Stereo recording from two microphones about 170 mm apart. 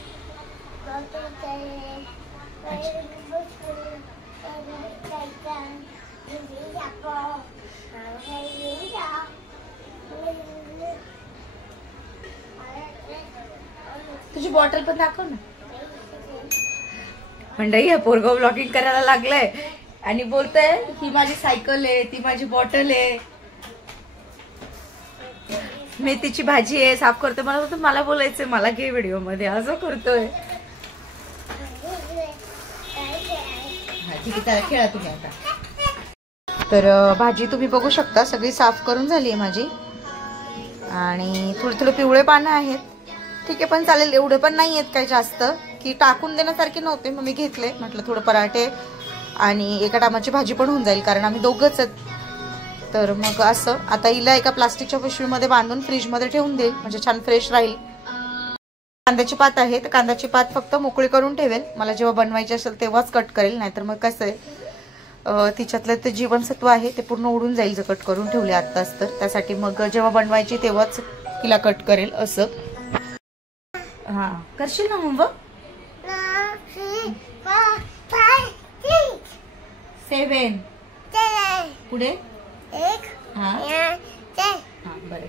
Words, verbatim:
तुझी बॉटल पण दाखव ना. मंडळी हा पोरगा ब्लॉगिंग करायला लागलाय आणि बोलतोय ही माझी सायकल आहे, ती माझी बॉटल आहे, मेथीची भाजी आहे, साफ करतोय. मला होतं मला बोलायचंय, मला घे व्हिडिओ मध्ये, असं करतोय. ठीक आहे, त्याला खेळा तुम्ही आता. तर भाजी तुम्ही बघू शकता सगळी साफ करून झाली आहे माझी आणि थोडे थोडे पिवळे पानं आहेत. ठीक आहे, पण चालेल, एवढे पण नाही आहेत काही जास्त की टाकून देण्यासारखे नव्हते. मग मी घेतले, म्हटलं थोडं पराठे आणि एका टामाची भाजी पण होऊन जाईल कारण आम्ही दोघंच आहेत. तर मग असं आता हिला एका प्लास्टिकच्या पिशवीमध्ये बांधून फ्रीजमध्ये ठेवून देईल म्हणजे छान फ्रेश राहील. कांद्याची पात आहे, तर कांद्याची पात फक्त मोकळी करून ठेवेल. मला जेव्हा बनवायची असेल तेव्हाच कट करेल, नाहीतर मग कसं आहे तिच्यातलं ते जीवनसत्व आहे ते पूर्ण उडून जाईल जर कट करून ठेवले आत्ताच. तर त्यासाठी मग जेव्हा बनवायची तेव्हाच तिला कट करेल असं. हा, करशील ना होमवर्क? सेवन पुढे एक. हा, बरं.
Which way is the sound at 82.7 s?
15° right (ahead or behind).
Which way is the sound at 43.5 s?
10° right (ahead or behind).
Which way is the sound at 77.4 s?
45° left (ahead or behind).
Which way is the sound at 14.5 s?
50° left (ahead or behind).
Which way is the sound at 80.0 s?
40° right (ahead or behind).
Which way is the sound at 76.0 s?
15° left (ahead or behind).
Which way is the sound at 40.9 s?
10° right (ahead or behind).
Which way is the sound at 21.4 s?
55° left (ahead or behind).